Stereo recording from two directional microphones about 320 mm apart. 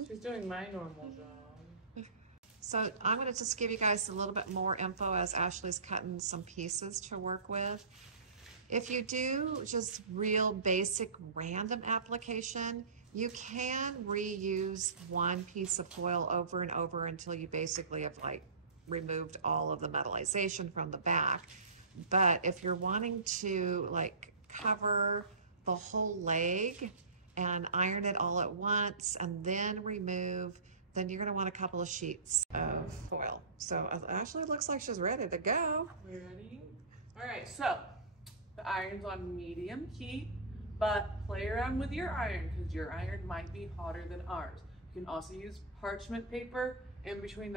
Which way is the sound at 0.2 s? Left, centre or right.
Centre.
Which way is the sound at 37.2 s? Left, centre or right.
Centre.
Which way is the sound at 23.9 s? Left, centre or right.
Right.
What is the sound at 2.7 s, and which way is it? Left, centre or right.
A woman's voice, right.